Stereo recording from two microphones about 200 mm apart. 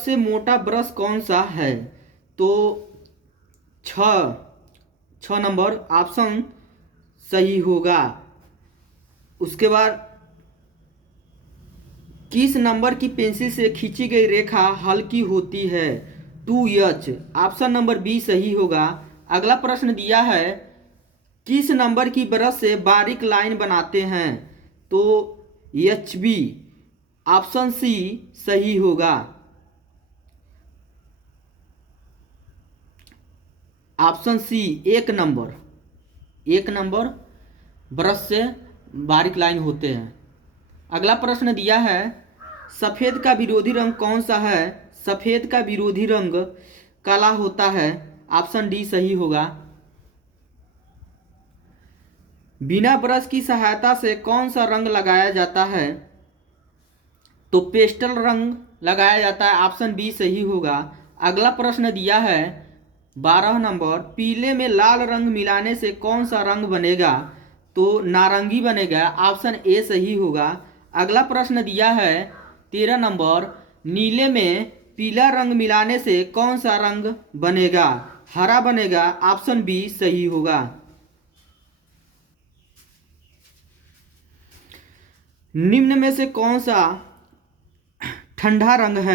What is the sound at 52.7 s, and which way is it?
Speech, 45° right (ahead or behind).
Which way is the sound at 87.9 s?
45° right (ahead or behind).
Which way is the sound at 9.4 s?
40° right (ahead or behind).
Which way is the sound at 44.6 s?
40° right (ahead or behind).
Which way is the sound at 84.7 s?
40° right (ahead or behind).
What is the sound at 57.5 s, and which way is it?
Speech, 45° right (ahead or behind).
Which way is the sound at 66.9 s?
40° right (ahead or behind).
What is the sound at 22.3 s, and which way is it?
Speech, 40° right (ahead or behind).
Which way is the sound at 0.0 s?
40° right (ahead or behind).